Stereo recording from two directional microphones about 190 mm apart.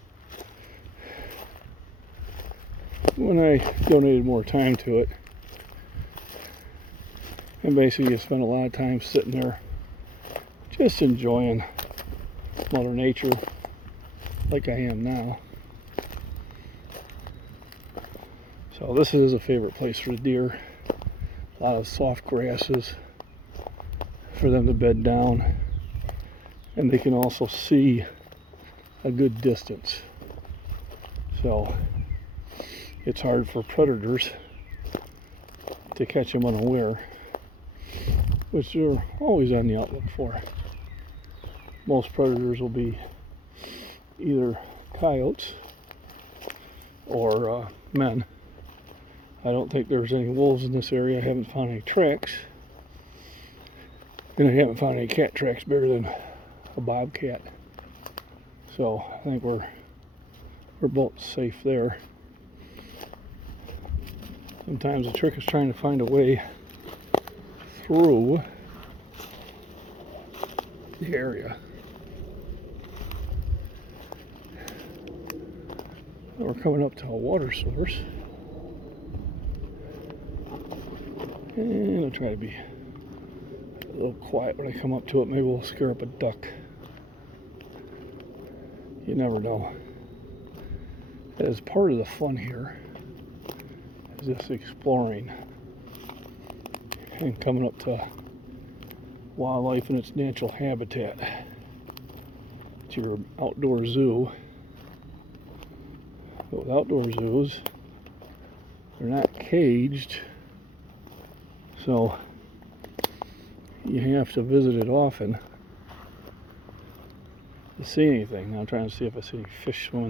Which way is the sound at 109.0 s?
45° right (ahead or behind).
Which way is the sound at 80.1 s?
45° left (ahead or behind).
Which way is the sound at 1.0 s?
50° right (ahead or behind).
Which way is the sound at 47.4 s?
30° right (ahead or behind).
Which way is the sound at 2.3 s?
45° left (ahead or behind).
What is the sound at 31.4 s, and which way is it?
Speech, 45° right (ahead or behind).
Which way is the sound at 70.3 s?
40° left (ahead or behind).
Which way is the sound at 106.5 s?
40° right (ahead or behind).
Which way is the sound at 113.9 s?
50° right (ahead or behind).